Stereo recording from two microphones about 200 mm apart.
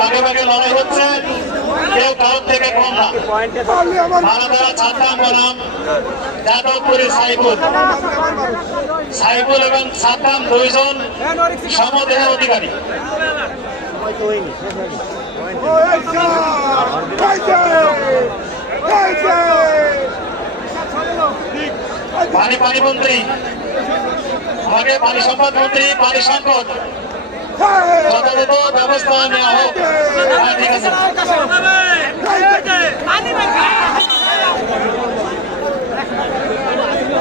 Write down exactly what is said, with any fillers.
আগে ভাগে লড়াই হচ্ছে, কেউ কারোর থেকে কম না। মালাদারা ছাত্রাম বনাম যাদবপুরের সাইবুল সাইবুল এবং ছাত্রাম দুইজন সমদেহের অধিকারী। পানি পানি মন্ত্রী আগে পানি সম্পদ মন্ত্রী পানি সম্পদ যথাযথ ব্যবস্থা নেওয়া হোক। ঠিক আছে,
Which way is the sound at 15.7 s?
15° right (ahead or behind).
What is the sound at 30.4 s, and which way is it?
A man's voice, 25° left (ahead or behind).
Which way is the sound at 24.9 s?
25° left (ahead or behind).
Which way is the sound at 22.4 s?
25° left (ahead or behind).